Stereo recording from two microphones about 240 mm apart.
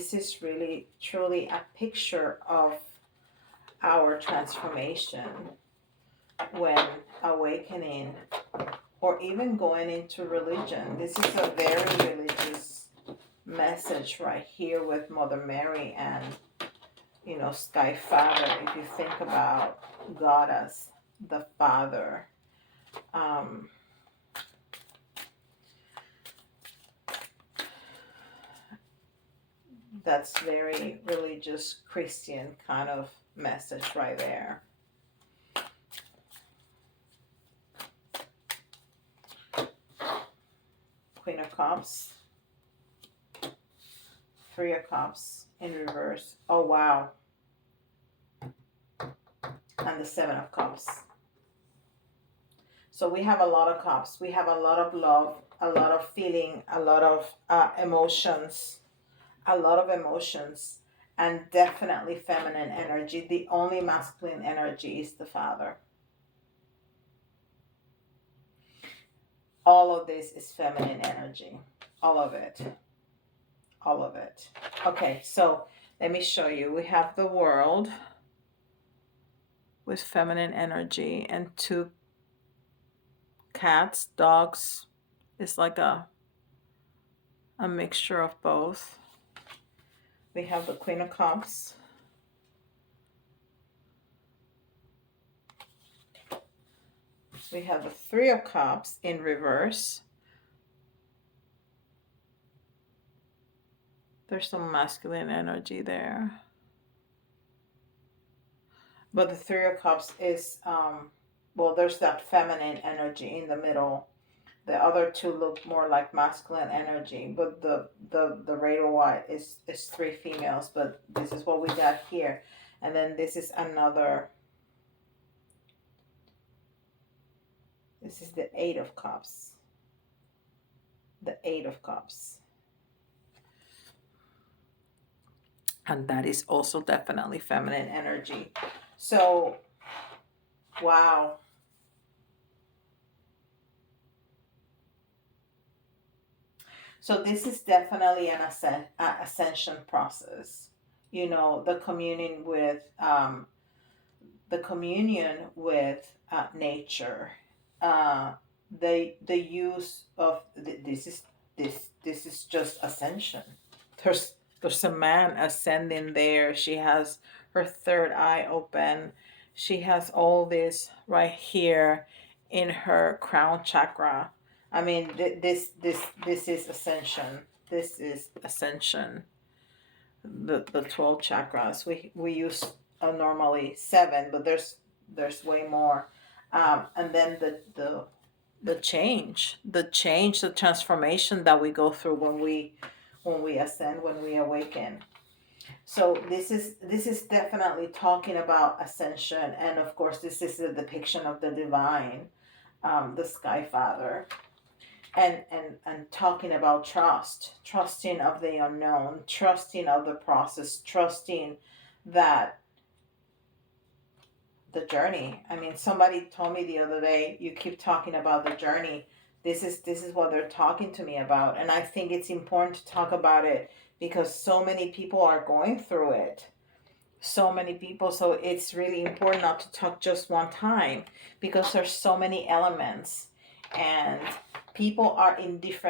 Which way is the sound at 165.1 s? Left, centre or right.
Left.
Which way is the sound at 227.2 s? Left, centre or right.
Left.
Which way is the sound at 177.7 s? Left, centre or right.
Left.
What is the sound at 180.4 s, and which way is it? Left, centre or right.
Speech, left.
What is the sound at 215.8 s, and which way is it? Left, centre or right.
Speech, left.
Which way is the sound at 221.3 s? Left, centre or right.
Left.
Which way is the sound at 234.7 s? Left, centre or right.
Left.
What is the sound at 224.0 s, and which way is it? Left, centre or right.
Speech, left.